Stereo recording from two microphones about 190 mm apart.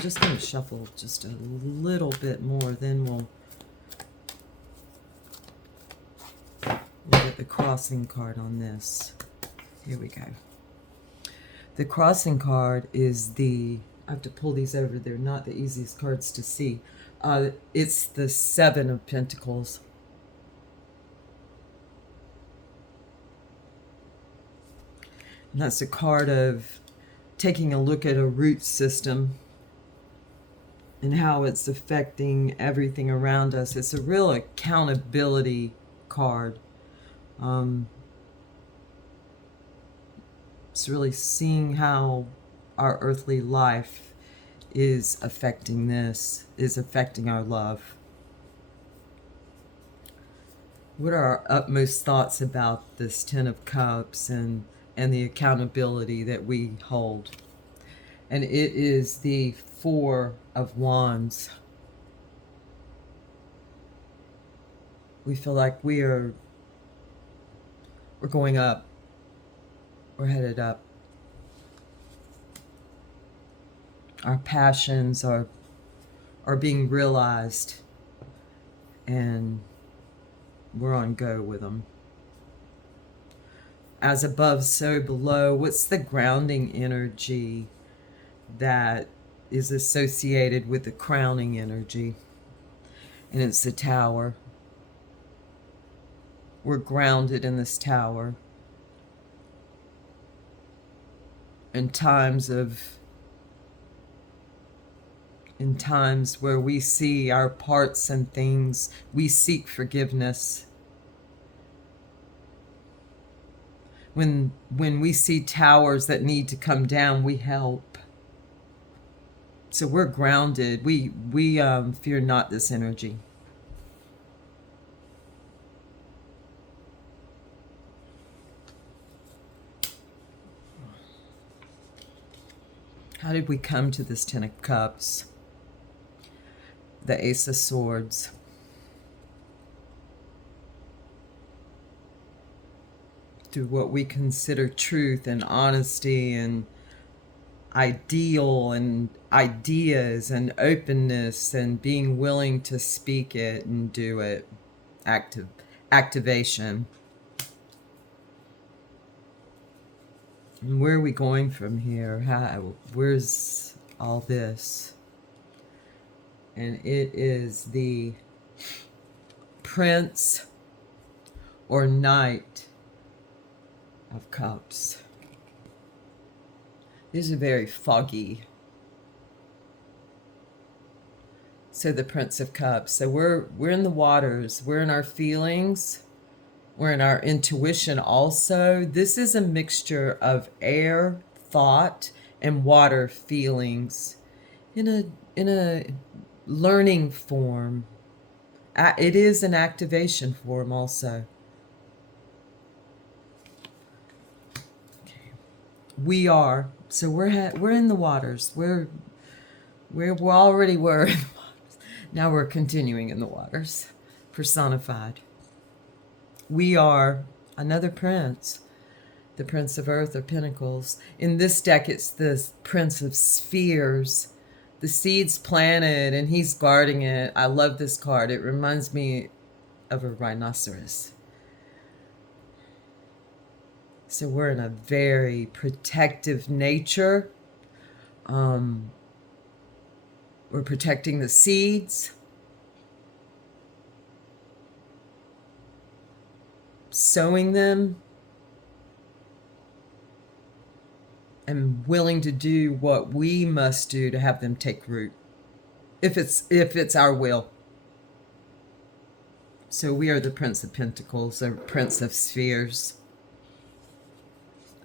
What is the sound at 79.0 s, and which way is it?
Speech, 65° left (ahead or behind).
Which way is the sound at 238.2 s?
60° left (ahead or behind).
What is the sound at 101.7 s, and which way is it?
Speech, 65° left (ahead or behind).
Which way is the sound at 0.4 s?
60° left (ahead or behind).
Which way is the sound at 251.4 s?
60° left (ahead or behind).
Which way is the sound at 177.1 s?
60° left (ahead or behind).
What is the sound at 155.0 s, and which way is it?
Speech, 60° left (ahead or behind).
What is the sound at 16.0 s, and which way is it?
Speech, 55° left (ahead or behind).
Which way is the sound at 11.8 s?
60° left (ahead or behind).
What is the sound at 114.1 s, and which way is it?
Speech, 60° left (ahead or behind).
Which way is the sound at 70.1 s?
60° left (ahead or behind).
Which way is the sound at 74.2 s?
60° left (ahead or behind).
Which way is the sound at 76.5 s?
65° left (ahead or behind).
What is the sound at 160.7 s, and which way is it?
Speech, 60° left (ahead or behind).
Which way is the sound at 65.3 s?
60° left (ahead or behind).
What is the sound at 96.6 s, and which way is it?
Speech, 60° left (ahead or behind).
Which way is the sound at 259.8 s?
65° left (ahead or behind).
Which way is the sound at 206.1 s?
65° left (ahead or behind).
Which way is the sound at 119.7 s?
60° left (ahead or behind).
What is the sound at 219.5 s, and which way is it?
Speech, 60° left (ahead or behind).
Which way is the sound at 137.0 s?
60° left (ahead or behind).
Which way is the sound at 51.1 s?
65° left (ahead or behind).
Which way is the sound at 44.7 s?
60° left (ahead or behind).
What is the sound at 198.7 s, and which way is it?
Speech, 60° left (ahead or behind).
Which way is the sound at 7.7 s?
60° left (ahead or behind).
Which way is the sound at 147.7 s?
60° left (ahead or behind).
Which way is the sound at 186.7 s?
60° left (ahead or behind).